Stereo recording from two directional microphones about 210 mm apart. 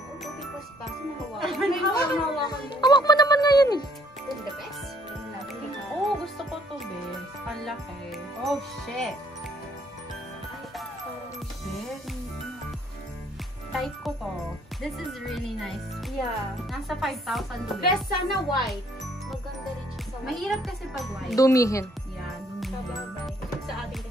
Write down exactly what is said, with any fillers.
Awak mo naman ngayon eh. The best? Oh, gusto ko to, bes. Ang laki. Oh, shit. Bes. Type ko to. This is really nice. Yeah. Nasa five thousand to. Bes, sana white. Maganda rin siya sa white. Mahirap kasi pag white. Dumihin. Yeah, dumihin. Sa ating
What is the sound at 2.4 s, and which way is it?
Music, 20° left (ahead or behind).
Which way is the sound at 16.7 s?
Centre (ahead or behind).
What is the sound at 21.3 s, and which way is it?
Speech, 15° left (ahead or behind).